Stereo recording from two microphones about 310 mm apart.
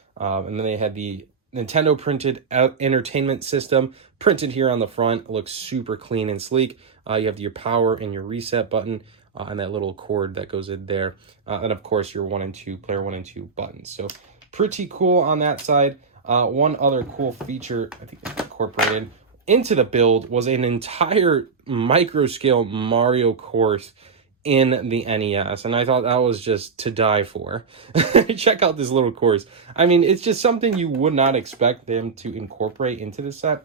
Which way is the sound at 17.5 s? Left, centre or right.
Right.